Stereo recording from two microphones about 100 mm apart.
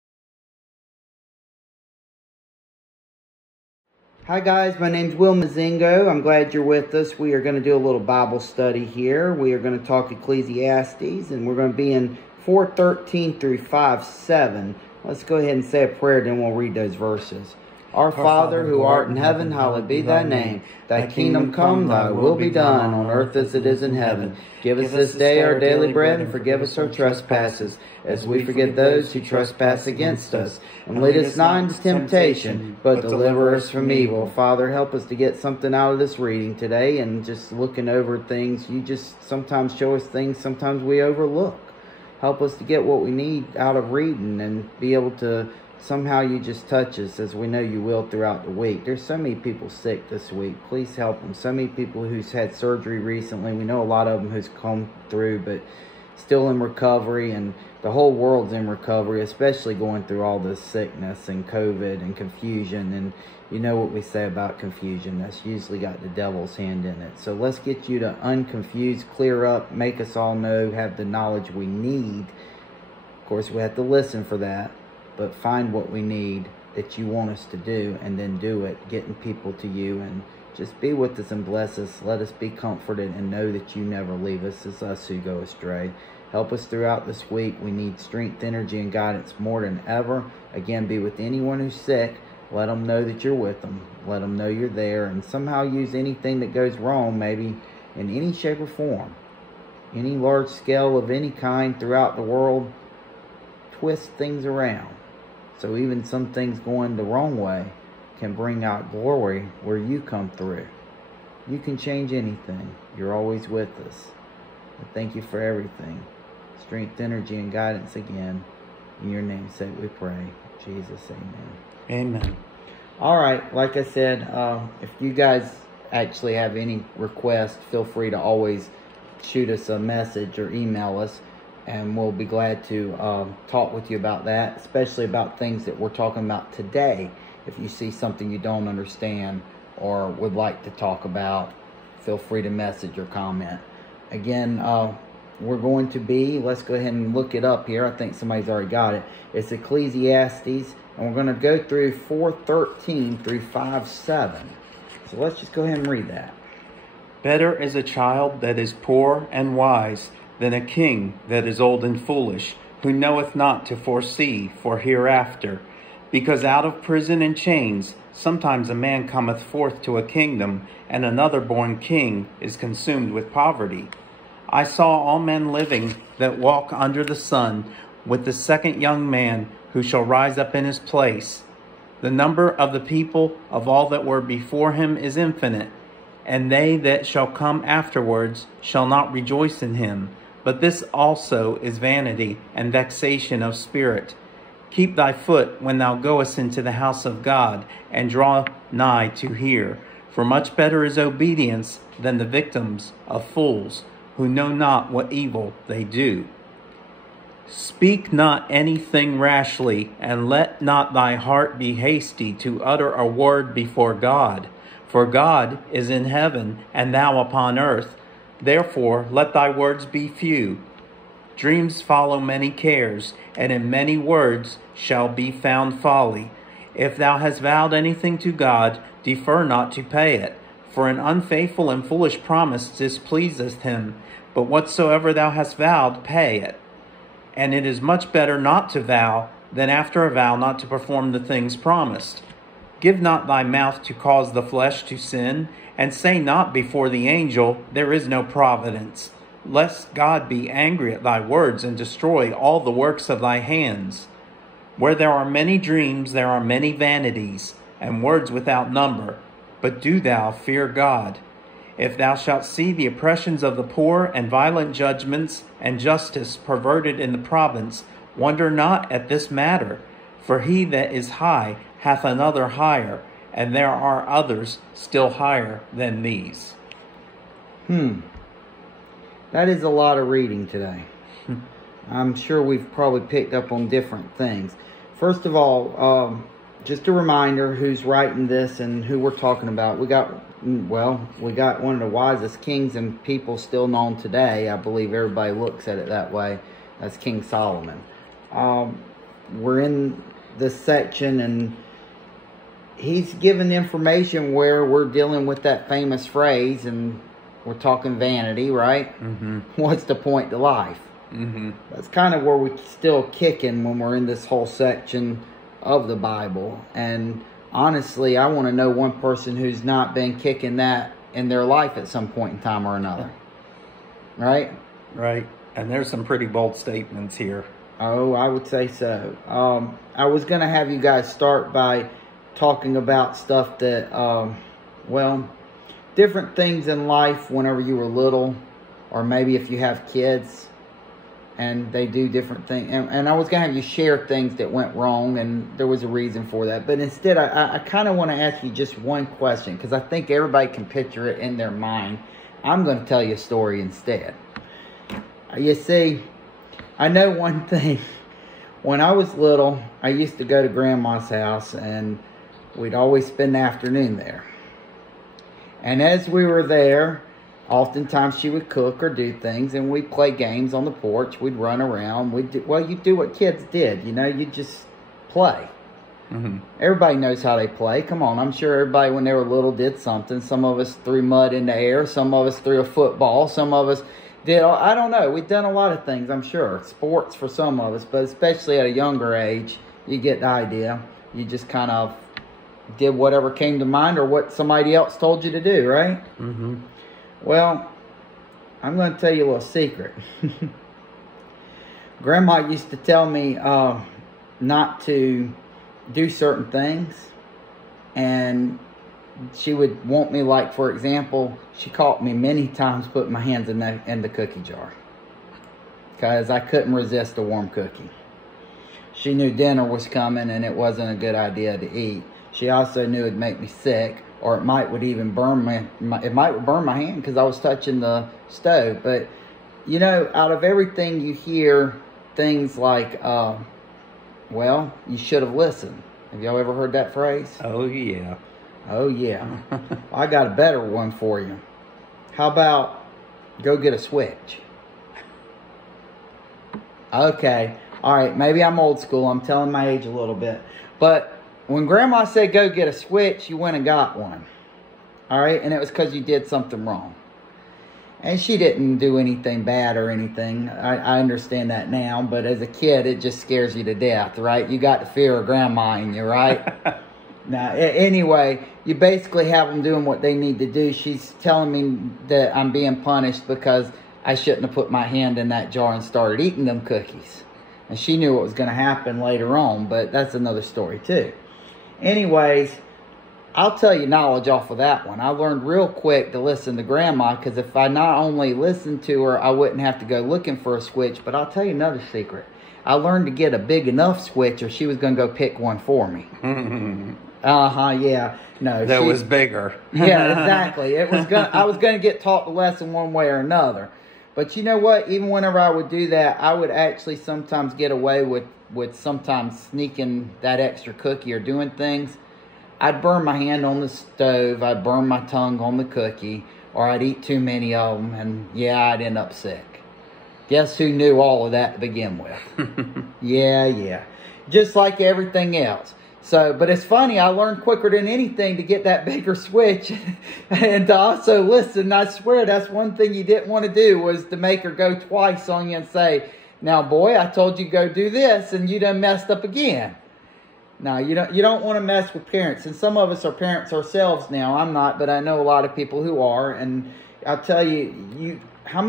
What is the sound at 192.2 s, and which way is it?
A man's voice, 20° left (ahead or behind).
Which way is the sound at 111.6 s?
25° left (ahead or behind).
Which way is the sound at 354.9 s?
25° left (ahead or behind).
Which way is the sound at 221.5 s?
20° left (ahead or behind).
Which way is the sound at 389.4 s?
30° left (ahead or behind).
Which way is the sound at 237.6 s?
55° right (ahead or behind).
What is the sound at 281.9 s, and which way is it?
Speech, 25° left (ahead or behind).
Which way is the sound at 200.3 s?
50° right (ahead or behind).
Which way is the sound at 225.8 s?
60° right (ahead or behind).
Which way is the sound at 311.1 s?
15° left (ahead or behind).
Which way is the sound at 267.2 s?
70° right (ahead or behind).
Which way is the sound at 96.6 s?
25° left (ahead or behind).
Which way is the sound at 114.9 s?
25° left (ahead or behind).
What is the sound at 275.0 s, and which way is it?
Speech, 20° left (ahead or behind).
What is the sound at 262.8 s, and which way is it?
Speech, 65° right (ahead or behind).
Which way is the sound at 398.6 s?
25° left (ahead or behind).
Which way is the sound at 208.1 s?
55° right (ahead or behind).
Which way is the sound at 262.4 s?
65° right (ahead or behind).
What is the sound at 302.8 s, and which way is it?
Speech, 25° left (ahead or behind).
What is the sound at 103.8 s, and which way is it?
Speech, 30° left (ahead or behind).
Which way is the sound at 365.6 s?
30° left (ahead or behind).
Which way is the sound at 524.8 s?
25° left (ahead or behind).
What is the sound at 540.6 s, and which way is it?
Speech, 30° left (ahead or behind).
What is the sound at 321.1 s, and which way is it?
Speech, 10° right (ahead or behind).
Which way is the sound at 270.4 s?
70° right (ahead or behind).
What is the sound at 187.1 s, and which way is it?
Speech, 50° right (ahead or behind).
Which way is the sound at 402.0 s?
20° left (ahead or behind).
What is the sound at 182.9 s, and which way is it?
Speech, 50° right (ahead or behind).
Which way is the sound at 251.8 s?
60° right (ahead or behind).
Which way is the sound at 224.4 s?
55° right (ahead or behind).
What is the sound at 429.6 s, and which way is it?
A man's voice, 25° left (ahead or behind).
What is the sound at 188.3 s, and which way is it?
A man's voice, 20° left (ahead or behind).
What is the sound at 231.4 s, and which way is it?
Speech, 55° right (ahead or behind).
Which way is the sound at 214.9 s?
50° right (ahead or behind).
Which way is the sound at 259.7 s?
60° right (ahead or behind).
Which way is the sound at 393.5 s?
30° left (ahead or behind).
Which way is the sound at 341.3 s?
30° left (ahead or behind).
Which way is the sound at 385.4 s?
25° left (ahead or behind).